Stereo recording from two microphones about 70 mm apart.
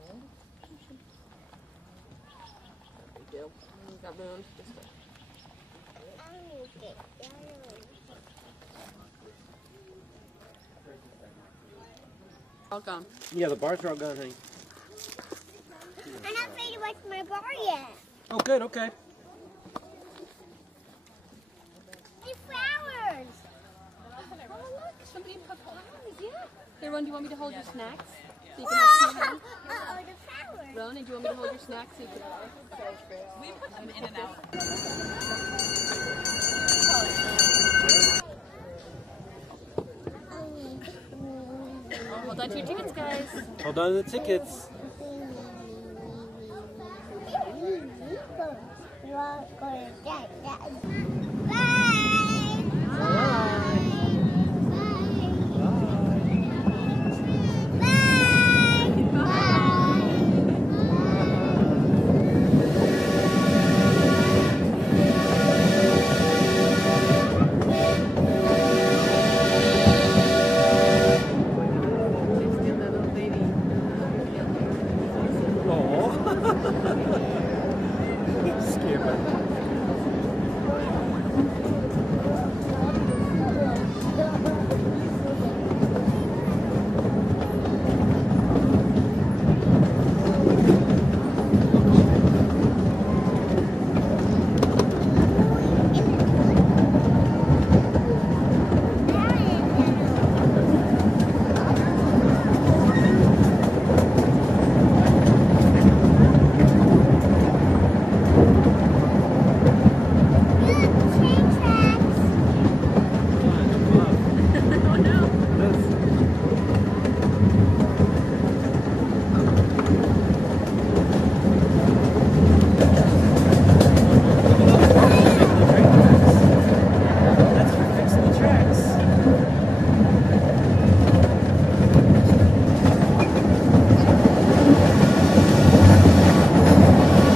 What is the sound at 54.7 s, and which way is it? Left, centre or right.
Vehicle, centre.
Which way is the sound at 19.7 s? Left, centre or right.
Centre.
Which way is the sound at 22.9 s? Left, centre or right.
Centre.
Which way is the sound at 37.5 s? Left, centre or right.
Centre.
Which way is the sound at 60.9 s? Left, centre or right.
Centre.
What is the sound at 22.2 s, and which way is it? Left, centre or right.
Children playing, centre.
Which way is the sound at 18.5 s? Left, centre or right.
Left.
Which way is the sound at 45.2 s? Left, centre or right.
Centre.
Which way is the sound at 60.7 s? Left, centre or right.
Centre.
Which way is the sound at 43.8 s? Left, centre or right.
Centre.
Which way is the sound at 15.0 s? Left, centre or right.
Left.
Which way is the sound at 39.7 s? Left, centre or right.
Centre.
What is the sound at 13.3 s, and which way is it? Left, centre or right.
Speech, left.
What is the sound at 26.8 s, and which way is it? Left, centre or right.
Speech, centre.